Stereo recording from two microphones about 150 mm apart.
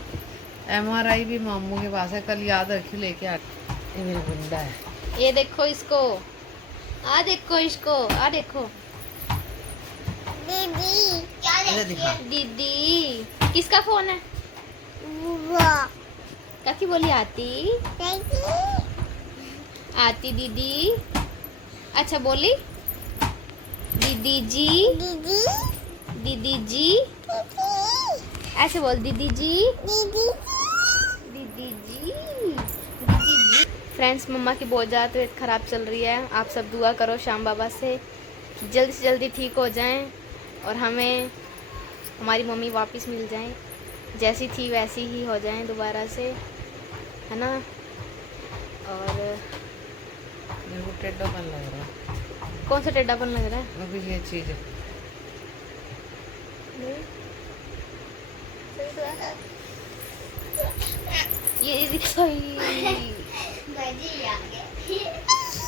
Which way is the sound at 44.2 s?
15° left (ahead or behind).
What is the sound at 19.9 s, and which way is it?
Speech, 40° left (ahead or behind).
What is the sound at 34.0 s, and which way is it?
A woman's voice, 15° left (ahead or behind).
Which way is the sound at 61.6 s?
30° left (ahead or behind).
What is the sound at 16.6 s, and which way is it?
Speech, 40° left (ahead or behind).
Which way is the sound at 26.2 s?
35° left (ahead or behind).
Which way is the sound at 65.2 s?
25° right (ahead or behind).